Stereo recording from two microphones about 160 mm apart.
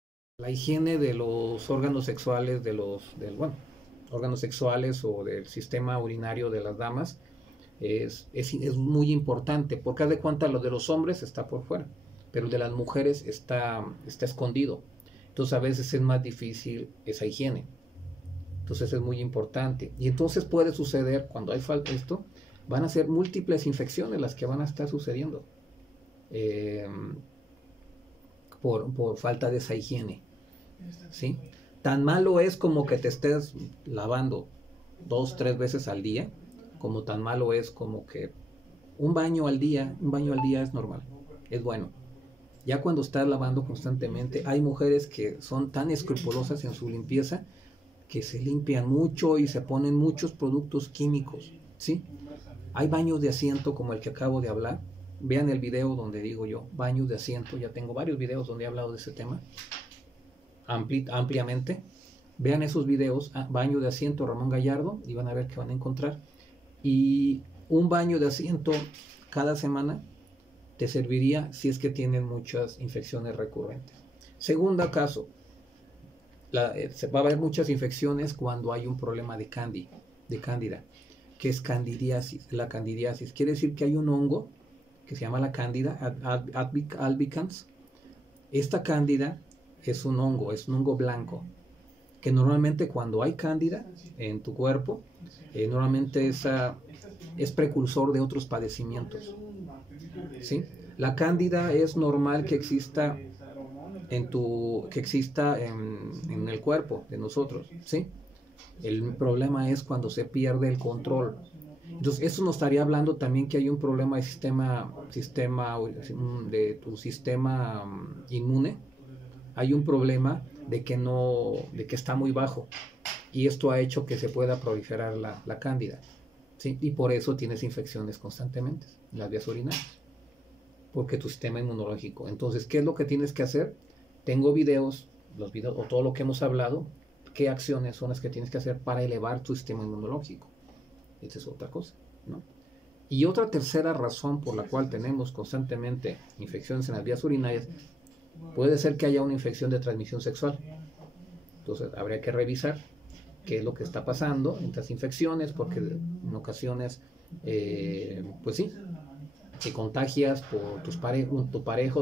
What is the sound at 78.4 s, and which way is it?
Speech, 15° right (ahead or behind).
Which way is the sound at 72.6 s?
20° left (ahead or behind).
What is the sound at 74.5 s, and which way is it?
Speech, 15° right (ahead or behind).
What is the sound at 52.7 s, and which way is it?
Speech, 15° right (ahead or behind).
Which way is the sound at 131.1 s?
10° right (ahead or behind).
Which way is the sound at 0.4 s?
20° right (ahead or behind).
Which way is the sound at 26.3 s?
15° right (ahead or behind).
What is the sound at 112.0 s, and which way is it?
Speech, 10° right (ahead or behind).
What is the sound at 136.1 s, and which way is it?
Speech, 10° right (ahead or behind).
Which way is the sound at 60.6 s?
10° right (ahead or behind).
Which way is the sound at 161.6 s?
15° right (ahead or behind).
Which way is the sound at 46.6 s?
15° right (ahead or behind).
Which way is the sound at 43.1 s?
15° right (ahead or behind).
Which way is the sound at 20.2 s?
15° right (ahead or behind).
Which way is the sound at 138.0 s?
5° left (ahead or behind).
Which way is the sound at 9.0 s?
20° right (ahead or behind).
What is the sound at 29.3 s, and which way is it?
Speech, 10° right (ahead or behind).